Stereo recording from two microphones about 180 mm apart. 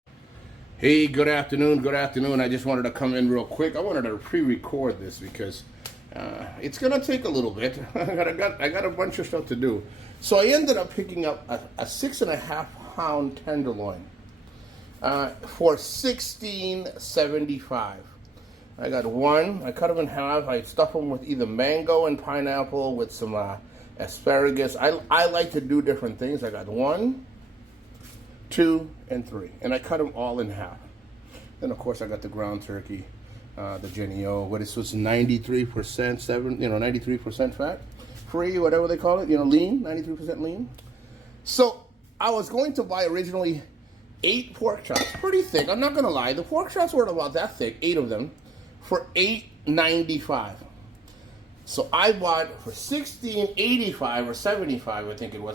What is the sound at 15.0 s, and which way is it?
A woman's voice, 25° right (ahead or behind).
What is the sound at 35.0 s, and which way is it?
Speech, 35° right (ahead or behind).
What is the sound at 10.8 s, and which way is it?
Speech, 15° right (ahead or behind).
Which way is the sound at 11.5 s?
25° right (ahead or behind).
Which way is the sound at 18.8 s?
20° right (ahead or behind).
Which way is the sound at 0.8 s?
Centre (ahead or behind).